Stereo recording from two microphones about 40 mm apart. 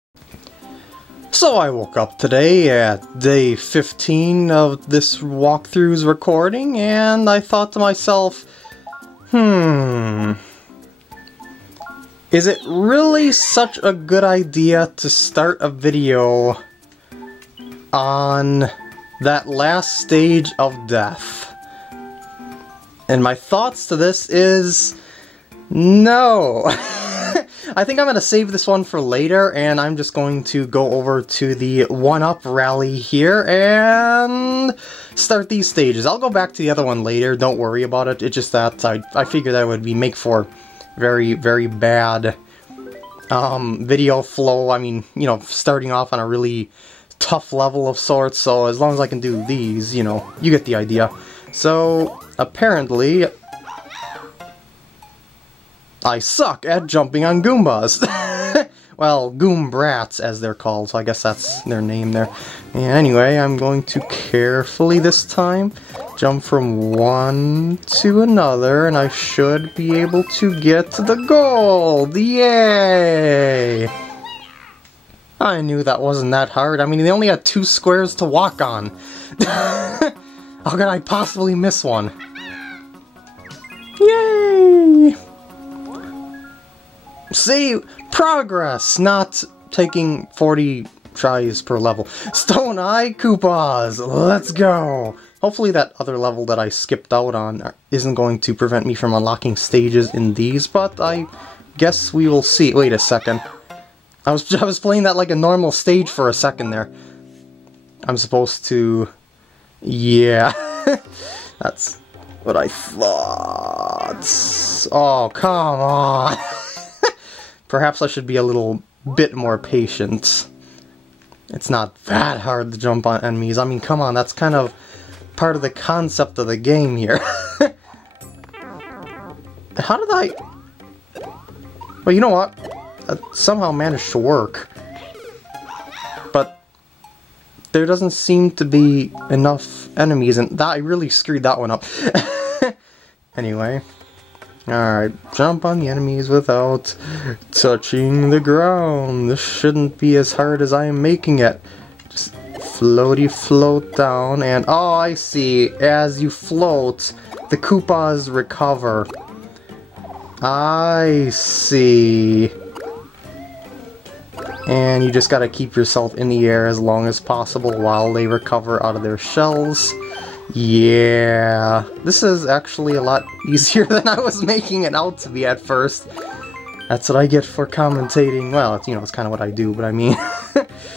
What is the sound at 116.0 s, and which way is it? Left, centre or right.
Speech, left.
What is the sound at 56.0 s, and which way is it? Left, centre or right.
Speech, left.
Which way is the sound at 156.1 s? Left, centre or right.
Left.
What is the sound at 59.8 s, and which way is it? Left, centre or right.
Speech, left.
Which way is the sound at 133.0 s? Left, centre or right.
Left.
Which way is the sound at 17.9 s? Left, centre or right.
Left.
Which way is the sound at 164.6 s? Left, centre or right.
Left.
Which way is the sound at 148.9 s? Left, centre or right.
Left.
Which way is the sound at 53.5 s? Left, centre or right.
Centre.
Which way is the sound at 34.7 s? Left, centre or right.
Left.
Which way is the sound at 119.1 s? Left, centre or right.
Left.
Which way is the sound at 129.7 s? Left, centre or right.
Left.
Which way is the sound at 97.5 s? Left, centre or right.
Left.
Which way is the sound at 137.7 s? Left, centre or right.
Left.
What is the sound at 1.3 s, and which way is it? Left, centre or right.
Speech, left.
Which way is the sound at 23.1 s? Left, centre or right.
Left.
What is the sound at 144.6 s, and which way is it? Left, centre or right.
Speech, left.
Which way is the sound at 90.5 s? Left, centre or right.
Left.